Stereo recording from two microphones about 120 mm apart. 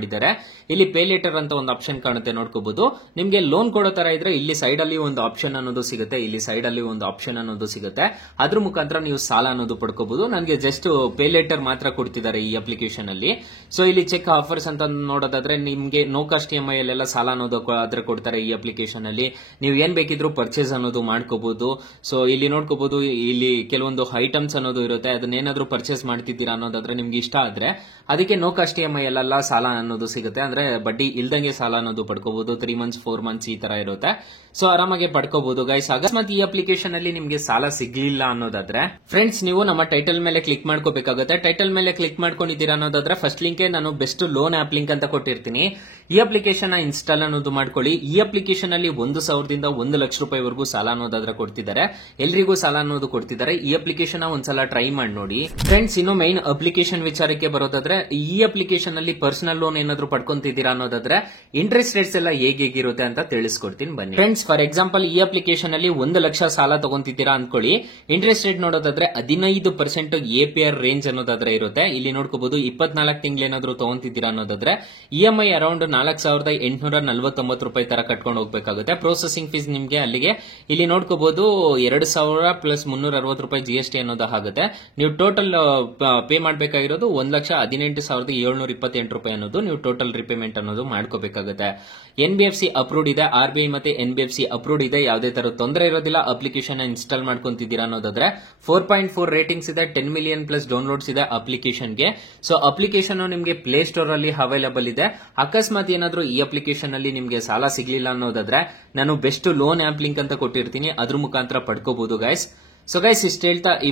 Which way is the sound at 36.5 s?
25° right (ahead or behind).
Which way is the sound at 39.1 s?
40° right (ahead or behind).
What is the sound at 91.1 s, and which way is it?
Speech, 40° right (ahead or behind).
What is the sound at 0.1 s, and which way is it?
Speech, 30° right (ahead or behind).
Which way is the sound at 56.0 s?
30° right (ahead or behind).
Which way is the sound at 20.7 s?
35° right (ahead or behind).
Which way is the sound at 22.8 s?
45° right (ahead or behind).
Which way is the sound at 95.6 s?
40° right (ahead or behind).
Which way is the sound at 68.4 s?
40° right (ahead or behind).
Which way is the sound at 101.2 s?
40° right (ahead or behind).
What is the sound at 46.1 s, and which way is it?
Speech, 20° right (ahead or behind).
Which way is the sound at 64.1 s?
35° right (ahead or behind).